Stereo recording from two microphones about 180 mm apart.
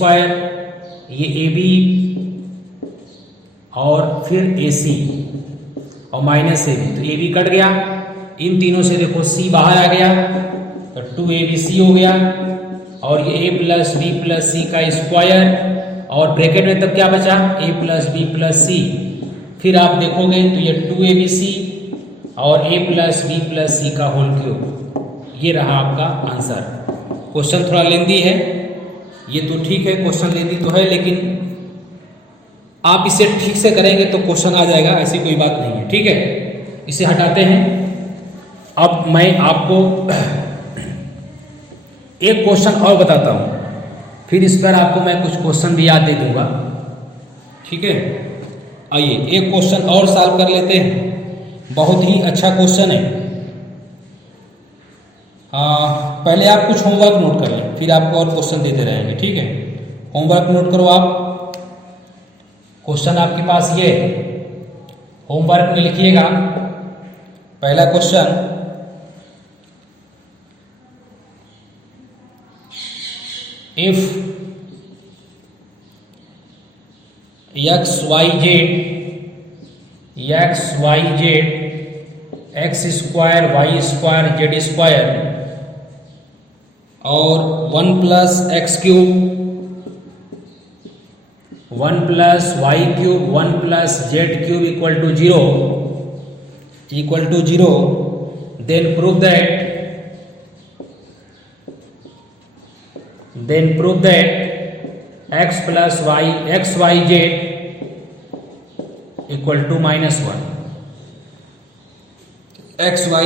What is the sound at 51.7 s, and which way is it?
A man's voice, 25° right (ahead or behind).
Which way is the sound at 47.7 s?
45° right (ahead or behind).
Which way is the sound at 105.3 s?
20° right (ahead or behind).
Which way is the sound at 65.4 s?
25° right (ahead or behind).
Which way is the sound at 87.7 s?
30° right (ahead or behind).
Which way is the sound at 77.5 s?
30° right (ahead or behind).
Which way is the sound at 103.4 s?
20° right (ahead or behind).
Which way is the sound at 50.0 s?
35° right (ahead or behind).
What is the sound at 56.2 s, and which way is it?
A man's voice, 25° right (ahead or behind).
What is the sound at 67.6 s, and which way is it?
A man's voice, 25° right (ahead or behind).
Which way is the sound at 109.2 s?
20° right (ahead or behind).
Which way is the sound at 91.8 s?
25° right (ahead or behind).